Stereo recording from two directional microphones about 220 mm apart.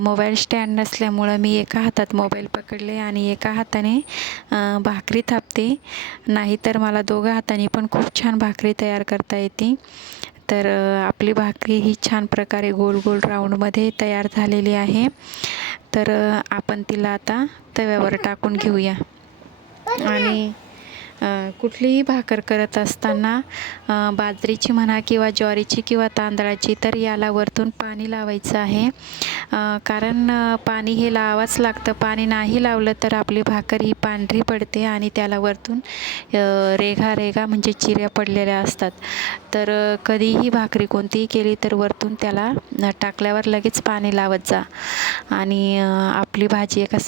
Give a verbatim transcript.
Mobile stand नसल्यामुळं मी एका हातात मोबाईल पकडले आणि एका हाताने भाकरी थापते, नाहीतर मला दोघा हाताने पण खूप छान भाकरी तयार करता येते। तर आपली भाकरी ही छान प्रकारे गोल गोल राऊंडमध्ये तयार झालेली आहे। तर आपण तिला आता तव्यावर टाकून घेऊया। आणि कुठलीही भाकर करत असताना बाजरीची म्हणा किंवा ज्वारीची किंवा तांदळाची, तर याला वरतून पाणी लावायचं आहे, कारण पाणी हे लावावंच लागतं। पाणी नाही लावलं तर आपली भाकर ही पांढरी पडते आणि त्याला वरतून रेघा रेघा म्हणजे चिऱ्या पडलेल्या असतात। तर कधीही भाकरी कोणतीही केली तर वरतून त्याला टाकल्यावर लगेच पाणी लावत जा आणि आपली भाजी एका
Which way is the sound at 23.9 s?
50° right (ahead or behind).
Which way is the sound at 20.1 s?
50° right (ahead or behind).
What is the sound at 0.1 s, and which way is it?
Speech, 50° right (ahead or behind).